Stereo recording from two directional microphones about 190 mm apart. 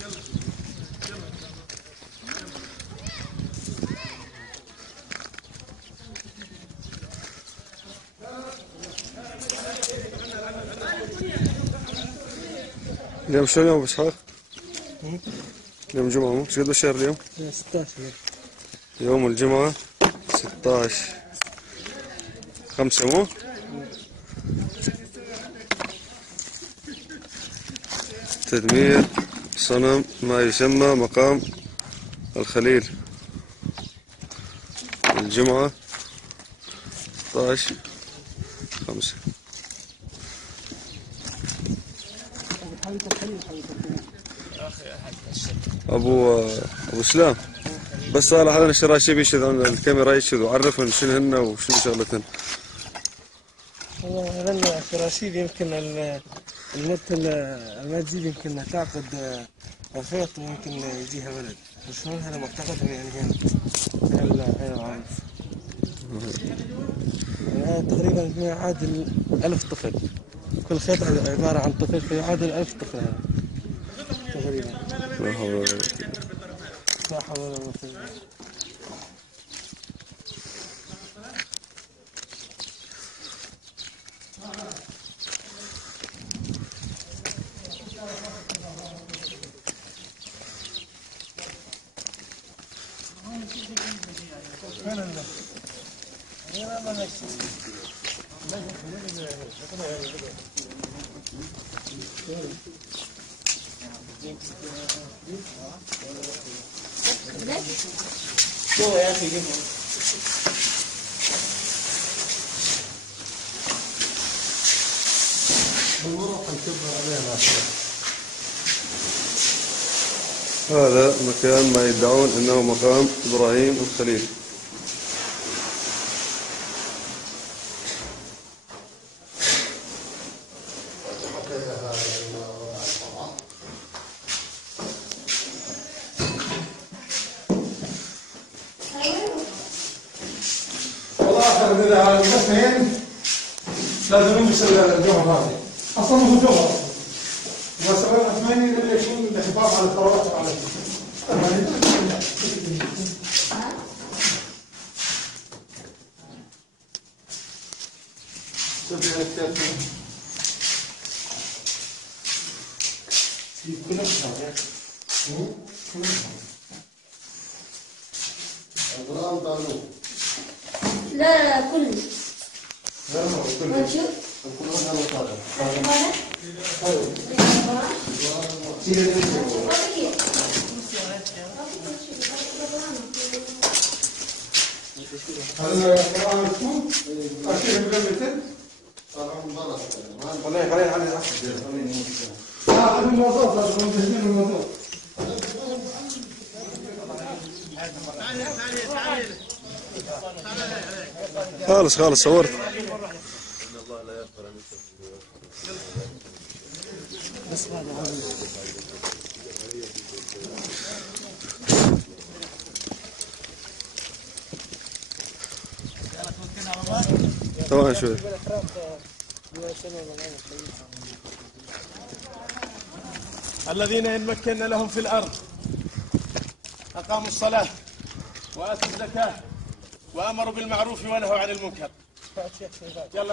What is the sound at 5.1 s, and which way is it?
Horse, 60° right (ahead or behind).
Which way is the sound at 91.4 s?
50° right (ahead or behind).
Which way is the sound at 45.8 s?
5° left (ahead or behind).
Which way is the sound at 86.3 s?
45° right (ahead or behind).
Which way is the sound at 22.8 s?
5° left (ahead or behind).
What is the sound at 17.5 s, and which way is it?
Speech, 55° right (ahead or behind).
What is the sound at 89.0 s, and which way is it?
Bird, 50° right (ahead or behind).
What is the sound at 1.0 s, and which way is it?
Clip-clop, 55° right (ahead or behind).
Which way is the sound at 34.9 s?
5° left (ahead or behind).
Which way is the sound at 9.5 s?
35° right (ahead or behind).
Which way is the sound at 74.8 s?
Centre (ahead or behind).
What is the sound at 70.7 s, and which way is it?
Speech, centre (ahead or behind).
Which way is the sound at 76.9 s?
15° right (ahead or behind).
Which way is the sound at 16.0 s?
5° left (ahead or behind).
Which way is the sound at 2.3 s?
55° right (ahead or behind).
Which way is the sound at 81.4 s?
55° right (ahead or behind).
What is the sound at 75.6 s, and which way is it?
Speech, 15° right (ahead or behind).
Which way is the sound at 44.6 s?
10° right (ahead or behind).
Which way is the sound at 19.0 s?
Centre (ahead or behind).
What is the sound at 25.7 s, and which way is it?
Chop, centre (ahead or behind).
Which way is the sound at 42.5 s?
10° right (ahead or behind).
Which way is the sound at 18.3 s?
40° right (ahead or behind).